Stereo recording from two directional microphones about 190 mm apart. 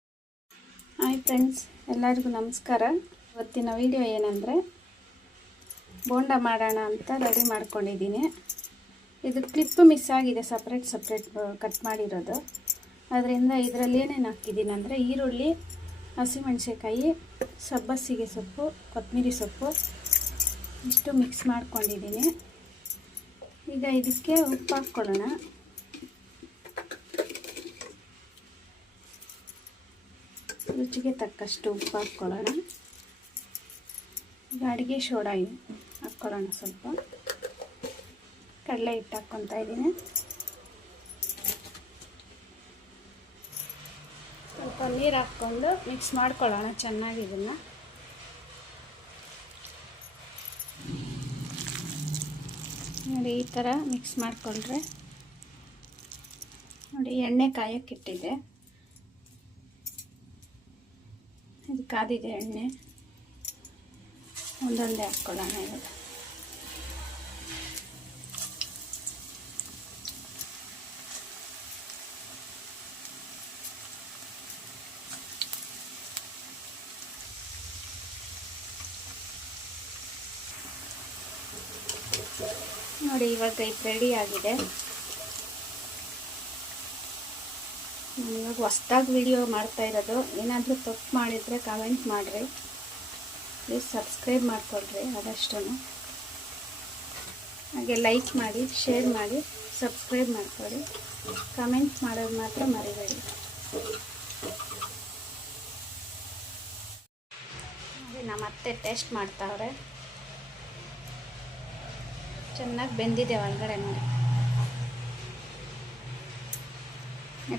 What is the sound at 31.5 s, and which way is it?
Speech, 5° left (ahead or behind).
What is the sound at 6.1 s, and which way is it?
Speech, centre (ahead or behind).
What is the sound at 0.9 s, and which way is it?
A woman's voice, centre (ahead or behind).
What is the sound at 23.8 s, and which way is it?
A woman's voice, 10° left (ahead or behind).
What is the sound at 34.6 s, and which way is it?
A woman's voice, centre (ahead or behind).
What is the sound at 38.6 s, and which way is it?
A woman's voice, centre (ahead or behind).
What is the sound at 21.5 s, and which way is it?
Speech, 5° left (ahead or behind).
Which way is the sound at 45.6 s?
30° left (ahead or behind).